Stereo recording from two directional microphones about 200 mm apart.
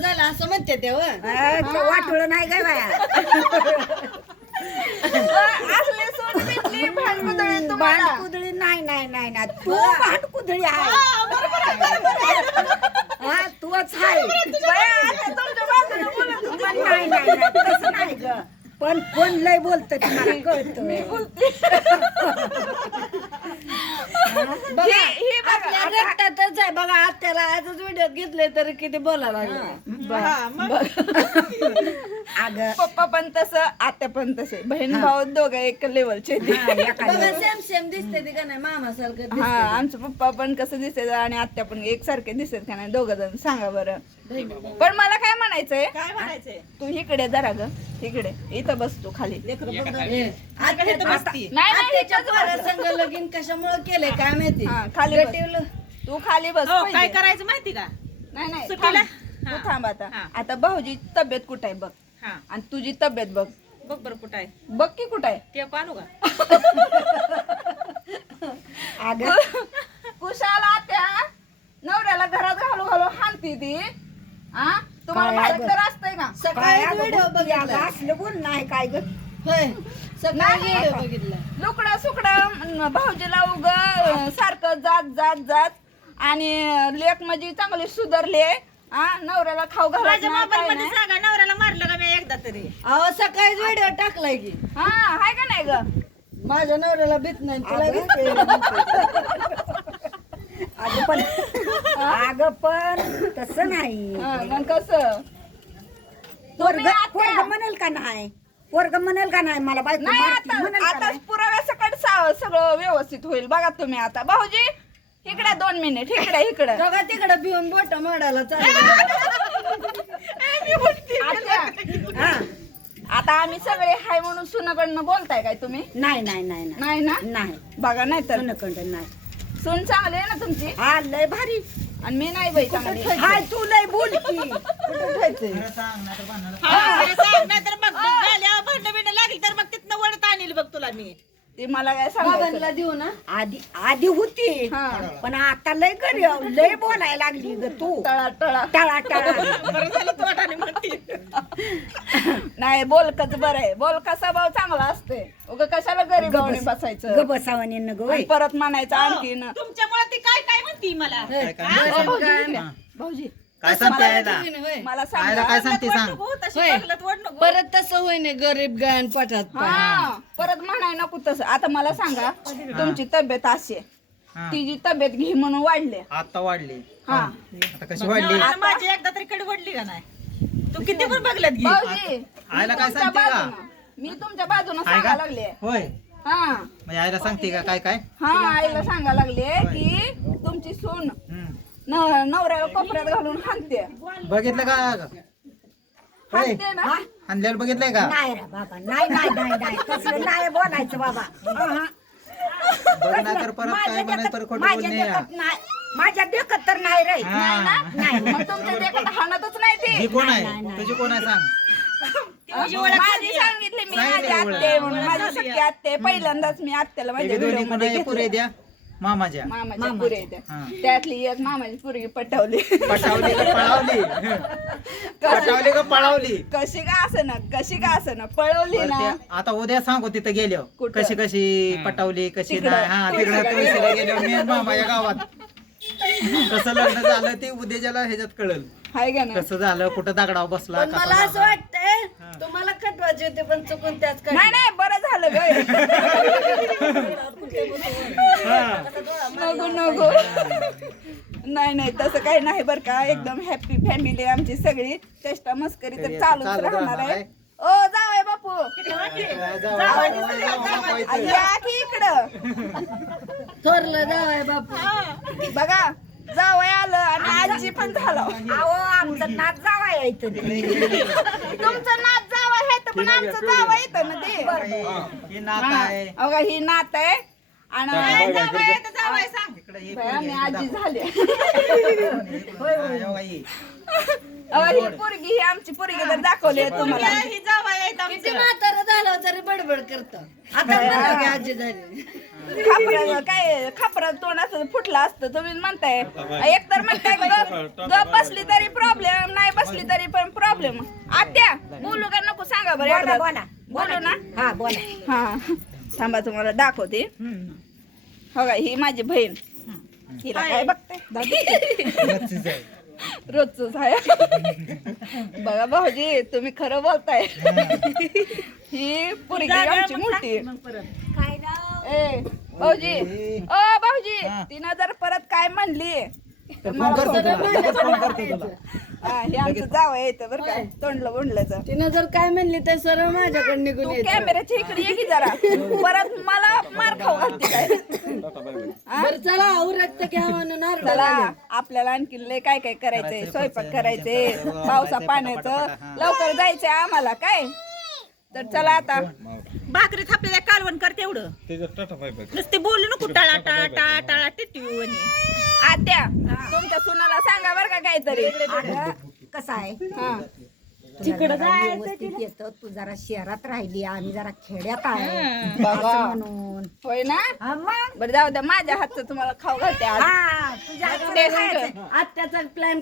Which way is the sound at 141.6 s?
5° left (ahead or behind).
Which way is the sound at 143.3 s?
5° right (ahead or behind).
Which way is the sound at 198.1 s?
Centre (ahead or behind).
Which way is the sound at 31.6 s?
Centre (ahead or behind).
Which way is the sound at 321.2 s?
40° right (ahead or behind).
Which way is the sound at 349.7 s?
20° right (ahead or behind).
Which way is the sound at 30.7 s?
5° left (ahead or behind).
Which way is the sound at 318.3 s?
5° left (ahead or behind).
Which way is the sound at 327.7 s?
10° left (ahead or behind).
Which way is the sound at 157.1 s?
10° right (ahead or behind).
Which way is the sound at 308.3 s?
10° left (ahead or behind).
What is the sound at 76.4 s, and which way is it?
Speech, 50° right (ahead or behind).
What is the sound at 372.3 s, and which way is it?
Speech, 50° left (ahead or behind).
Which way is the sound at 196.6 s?
10° left (ahead or behind).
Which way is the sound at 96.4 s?
45° right (ahead or behind).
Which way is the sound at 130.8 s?
5° right (ahead or behind).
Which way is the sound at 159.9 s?
25° right (ahead or behind).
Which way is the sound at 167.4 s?
45° right (ahead or behind).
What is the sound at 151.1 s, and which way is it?
A woman's voice, 10° right (ahead or behind).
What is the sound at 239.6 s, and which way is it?
Speech, 25° right (ahead or behind).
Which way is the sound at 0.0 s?
55° right (ahead or behind).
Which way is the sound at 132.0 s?
5° left (ahead or behind).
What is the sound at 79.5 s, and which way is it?
Speech, 55° right (ahead or behind).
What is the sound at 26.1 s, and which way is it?
A woman's voice, 45° right (ahead or behind).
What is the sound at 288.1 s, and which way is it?
A woman's voice, 65° right (ahead or behind).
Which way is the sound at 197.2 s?
25° right (ahead or behind).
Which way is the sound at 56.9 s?
20° right (ahead or behind).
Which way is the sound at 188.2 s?
10° left (ahead or behind).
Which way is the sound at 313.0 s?
5° left (ahead or behind).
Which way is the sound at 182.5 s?
25° right (ahead or behind).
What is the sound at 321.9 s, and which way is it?
A woman's voice, 5° left (ahead or behind).